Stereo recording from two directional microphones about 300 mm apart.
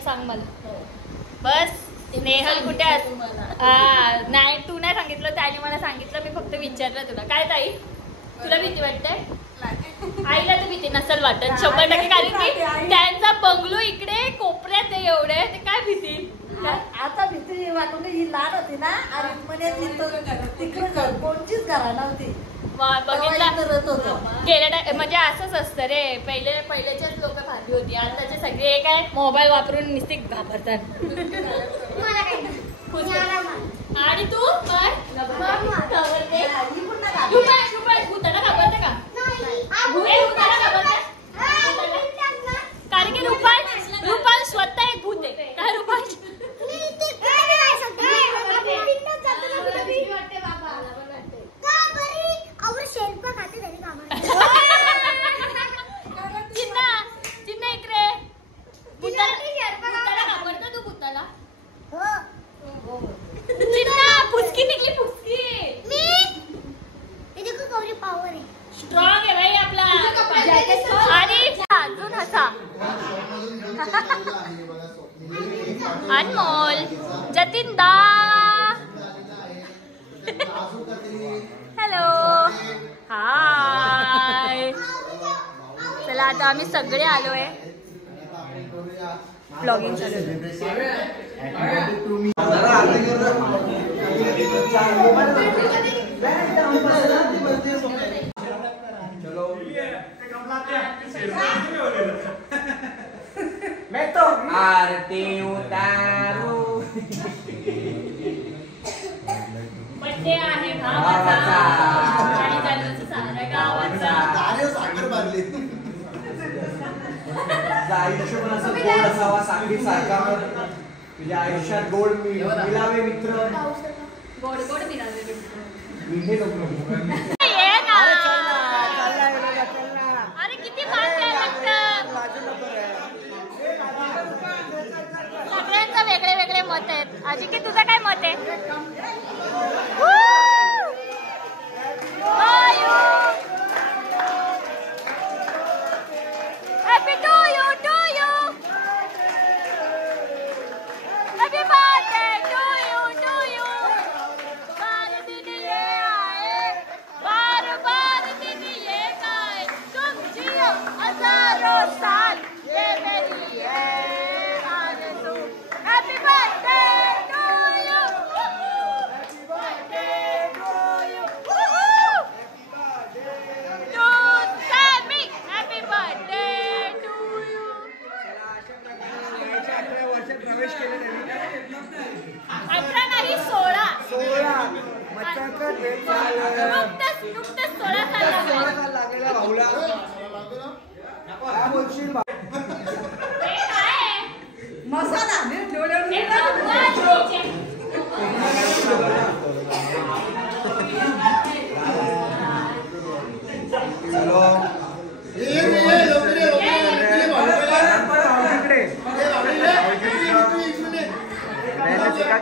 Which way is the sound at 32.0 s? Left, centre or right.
Right.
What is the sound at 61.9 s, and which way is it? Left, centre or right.
Babbling, centre.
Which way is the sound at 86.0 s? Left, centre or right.
Centre.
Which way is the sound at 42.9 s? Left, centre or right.
Centre.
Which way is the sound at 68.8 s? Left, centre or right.
Centre.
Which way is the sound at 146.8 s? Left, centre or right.
Centre.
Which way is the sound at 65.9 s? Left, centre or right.
Centre.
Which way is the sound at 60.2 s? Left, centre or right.
Centre.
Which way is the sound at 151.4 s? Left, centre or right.
Centre.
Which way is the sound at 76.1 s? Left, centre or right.
Centre.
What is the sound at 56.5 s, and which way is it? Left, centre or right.
Child singing, centre.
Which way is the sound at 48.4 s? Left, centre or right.
Right.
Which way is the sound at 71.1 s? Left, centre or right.
Centre.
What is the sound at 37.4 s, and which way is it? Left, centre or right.
Speech, centre.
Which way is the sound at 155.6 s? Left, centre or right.
Centre.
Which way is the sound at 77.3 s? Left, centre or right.
Centre.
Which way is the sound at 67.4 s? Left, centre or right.
Centre.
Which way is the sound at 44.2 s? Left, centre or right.
Centre.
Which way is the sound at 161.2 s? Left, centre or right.
Centre.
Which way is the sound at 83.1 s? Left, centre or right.
Centre.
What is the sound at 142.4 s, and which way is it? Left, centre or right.
Run, centre.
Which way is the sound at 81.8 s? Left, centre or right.
Centre.